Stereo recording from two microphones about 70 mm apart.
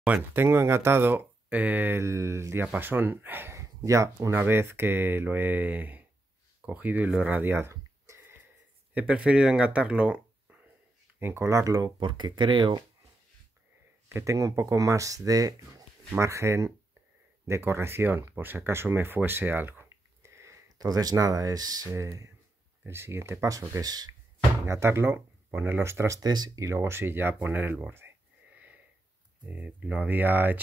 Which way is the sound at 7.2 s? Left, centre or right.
Right.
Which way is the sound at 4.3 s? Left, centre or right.
Right.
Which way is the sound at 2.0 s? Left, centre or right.
Right.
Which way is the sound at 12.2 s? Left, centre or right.
Right.